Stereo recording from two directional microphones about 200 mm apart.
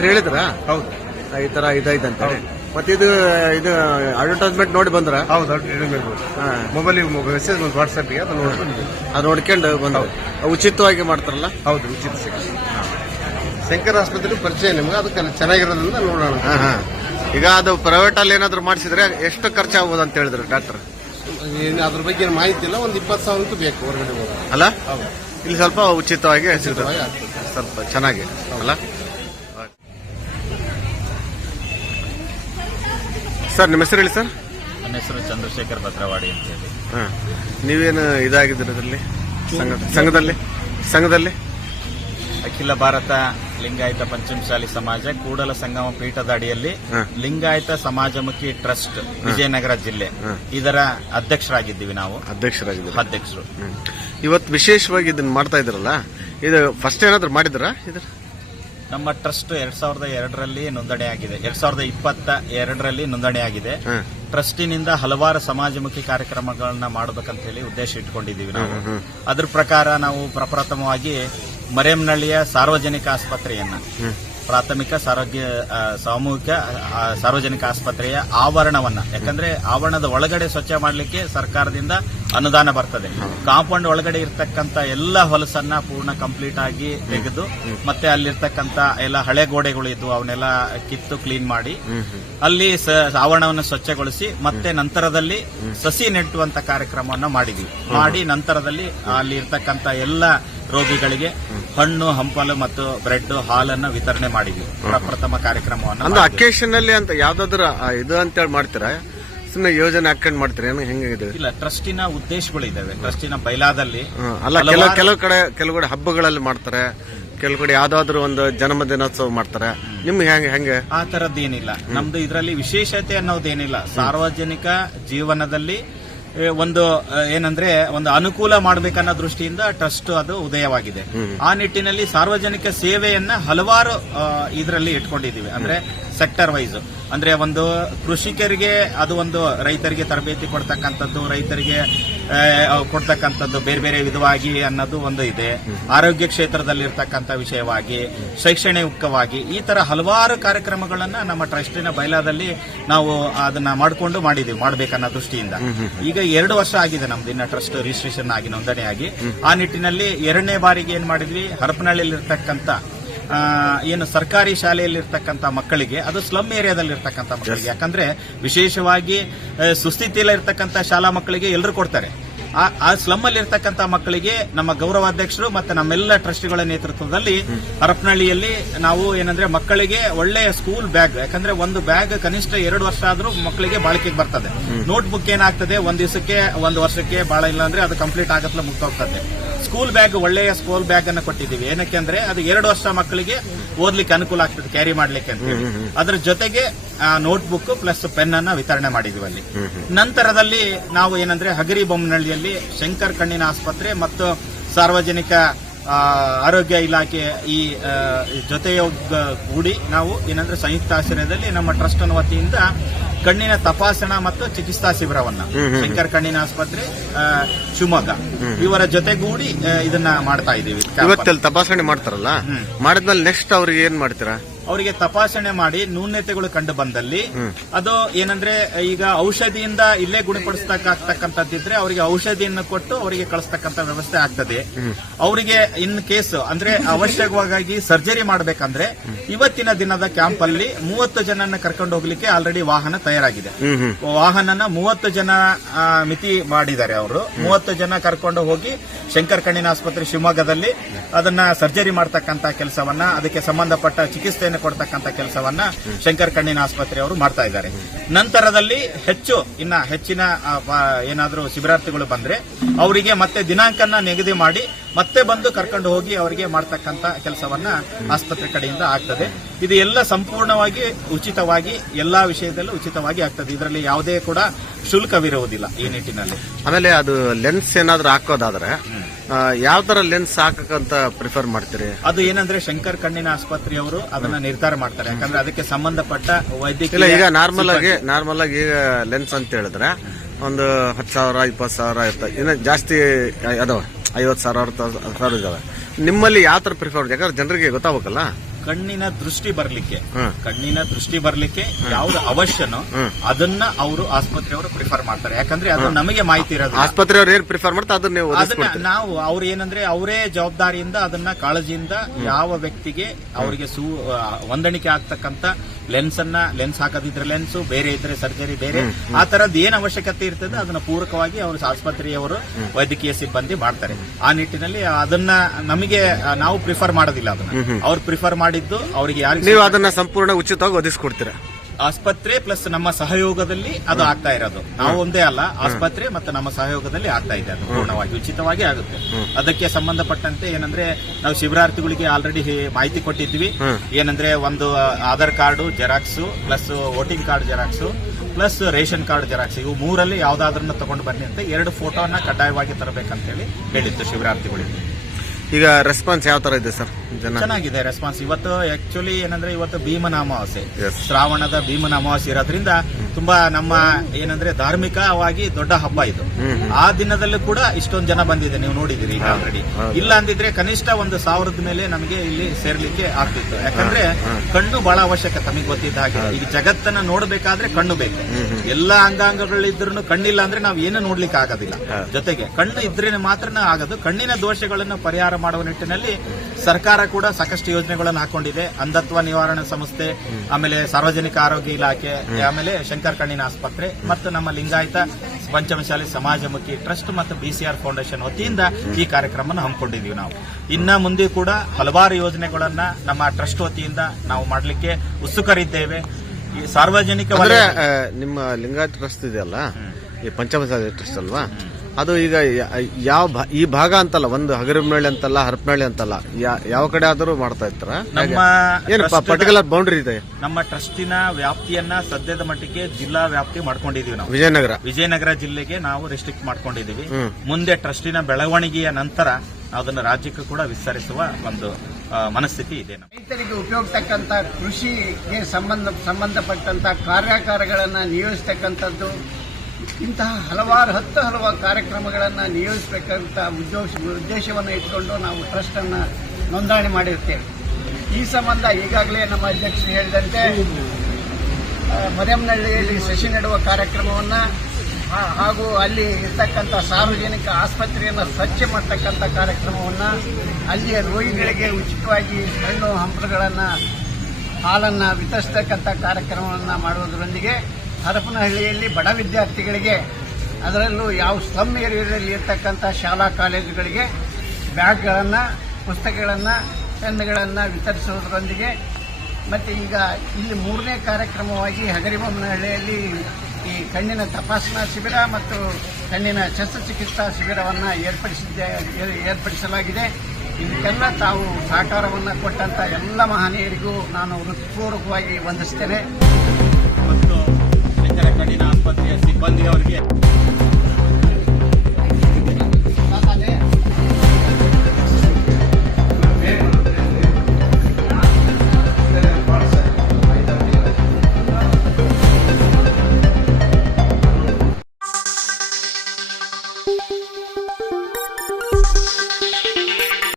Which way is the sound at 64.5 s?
20° right (ahead or behind).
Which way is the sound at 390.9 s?
Centre (ahead or behind).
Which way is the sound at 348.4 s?
5° left (ahead or behind).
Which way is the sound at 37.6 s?
5° right (ahead or behind).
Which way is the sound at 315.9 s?
25° right (ahead or behind).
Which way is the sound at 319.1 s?
15° right (ahead or behind).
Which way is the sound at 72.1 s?
Centre (ahead or behind).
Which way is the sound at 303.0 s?
5° right (ahead or behind).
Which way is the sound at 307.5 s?
10° right (ahead or behind).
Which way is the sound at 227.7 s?
25° right (ahead or behind).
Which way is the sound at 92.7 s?
Centre (ahead or behind).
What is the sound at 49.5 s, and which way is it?
A man's voice, centre (ahead or behind).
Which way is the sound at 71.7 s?
20° right (ahead or behind).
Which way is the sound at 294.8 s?
5° left (ahead or behind).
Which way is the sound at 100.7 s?
25° right (ahead or behind).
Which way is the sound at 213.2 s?
Centre (ahead or behind).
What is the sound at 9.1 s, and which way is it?
Speech, 5° right (ahead or behind).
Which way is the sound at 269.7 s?
Centre (ahead or behind).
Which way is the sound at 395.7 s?
Centre (ahead or behind).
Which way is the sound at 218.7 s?
25° right (ahead or behind).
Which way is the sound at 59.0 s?
Centre (ahead or behind).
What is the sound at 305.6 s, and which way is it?
A man's voice, centre (ahead or behind).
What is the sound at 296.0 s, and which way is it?
Speech, 5° right (ahead or behind).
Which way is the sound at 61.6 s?
Centre (ahead or behind).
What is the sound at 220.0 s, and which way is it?
A man's voice, centre (ahead or behind).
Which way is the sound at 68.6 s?
5° left (ahead or behind).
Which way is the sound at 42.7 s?
5° left (ahead or behind).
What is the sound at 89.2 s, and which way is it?
Speech, 20° right (ahead or behind).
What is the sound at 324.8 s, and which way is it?
Speech, centre (ahead or behind).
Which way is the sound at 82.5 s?
Centre (ahead or behind).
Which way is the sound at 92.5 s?
25° right (ahead or behind).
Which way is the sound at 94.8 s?
20° right (ahead or behind).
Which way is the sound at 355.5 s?
10° right (ahead or behind).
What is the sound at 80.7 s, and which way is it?
Speech, centre (ahead or behind).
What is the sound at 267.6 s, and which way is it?
A man's voice, centre (ahead or behind).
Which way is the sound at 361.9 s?
Centre (ahead or behind).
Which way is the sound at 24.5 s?
5° right (ahead or behind).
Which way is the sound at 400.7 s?
5° left (ahead or behind).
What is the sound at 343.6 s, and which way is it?
Speech, centre (ahead or behind).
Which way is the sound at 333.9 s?
Centre (ahead or behind).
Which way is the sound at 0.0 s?
5° right (ahead or behind).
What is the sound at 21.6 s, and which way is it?
A man's voice, 25° right (ahead or behind).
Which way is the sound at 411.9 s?
Centre (ahead or behind).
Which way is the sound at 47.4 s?
Centre (ahead or behind).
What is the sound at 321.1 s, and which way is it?
Speech, centre (ahead or behind).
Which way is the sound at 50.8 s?
20° right (ahead or behind).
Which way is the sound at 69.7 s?
20° right (ahead or behind).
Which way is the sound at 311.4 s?
25° right (ahead or behind).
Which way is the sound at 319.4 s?
5° left (ahead or behind).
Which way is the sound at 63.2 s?
20° right (ahead or behind).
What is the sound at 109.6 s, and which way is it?
A man's voice, 10° right (ahead or behind).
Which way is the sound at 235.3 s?
25° right (ahead or behind).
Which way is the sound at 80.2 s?
20° right (ahead or behind).